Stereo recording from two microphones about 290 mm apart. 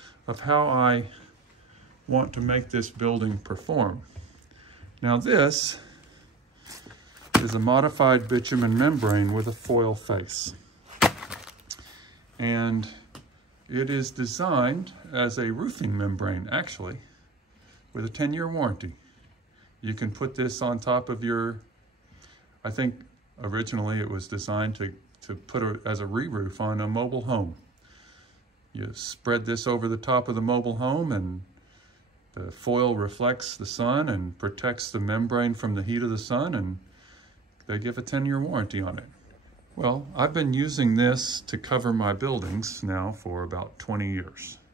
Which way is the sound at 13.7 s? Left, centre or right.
Centre.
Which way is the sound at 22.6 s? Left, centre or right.
Centre.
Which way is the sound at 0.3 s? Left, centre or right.
Centre.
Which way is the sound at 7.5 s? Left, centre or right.
Centre.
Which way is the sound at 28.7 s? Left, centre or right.
Centre.